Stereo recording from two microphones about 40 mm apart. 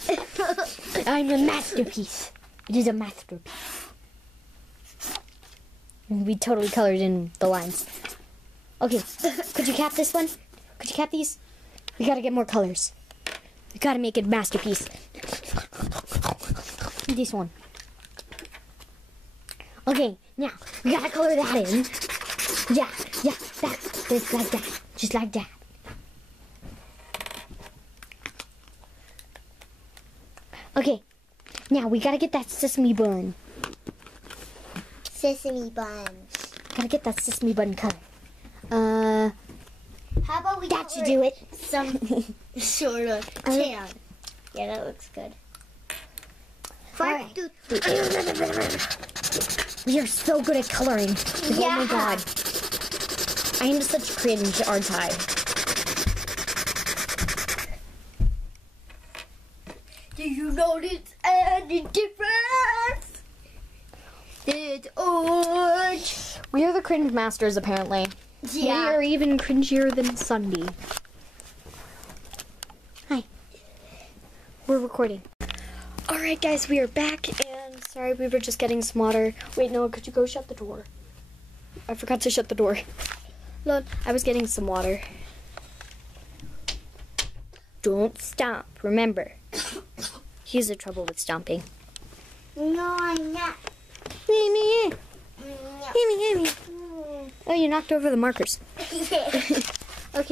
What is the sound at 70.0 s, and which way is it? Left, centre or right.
Speech, centre.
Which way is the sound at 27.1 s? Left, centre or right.
Centre.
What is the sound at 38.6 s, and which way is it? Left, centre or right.
Speech, centre.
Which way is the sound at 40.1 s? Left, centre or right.
Centre.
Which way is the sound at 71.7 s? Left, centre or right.
Centre.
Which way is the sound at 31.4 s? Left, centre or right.
Centre.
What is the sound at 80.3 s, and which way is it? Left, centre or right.
Speech, centre.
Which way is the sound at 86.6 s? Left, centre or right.
Centre.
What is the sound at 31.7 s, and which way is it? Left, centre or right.
Speech, centre.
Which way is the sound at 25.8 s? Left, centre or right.
Right.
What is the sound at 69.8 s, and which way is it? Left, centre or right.
Speech, centre.